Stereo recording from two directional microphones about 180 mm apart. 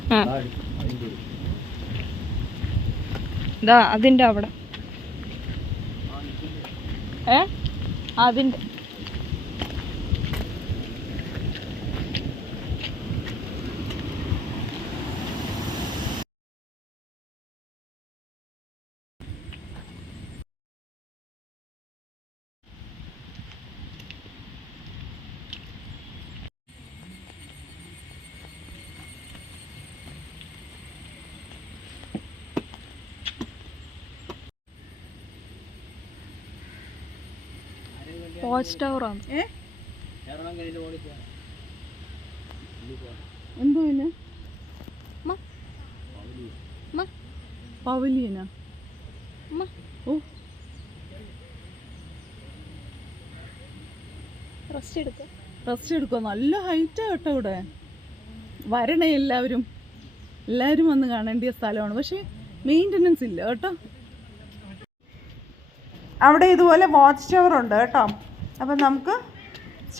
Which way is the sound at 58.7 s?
20° right (ahead or behind).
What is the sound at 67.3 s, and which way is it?
A woman's voice, centre (ahead or behind).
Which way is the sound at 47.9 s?
25° right (ahead or behind).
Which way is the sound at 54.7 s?
55° left (ahead or behind).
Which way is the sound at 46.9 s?
50° left (ahead or behind).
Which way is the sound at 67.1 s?
20° right (ahead or behind).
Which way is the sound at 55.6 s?
25° right (ahead or behind).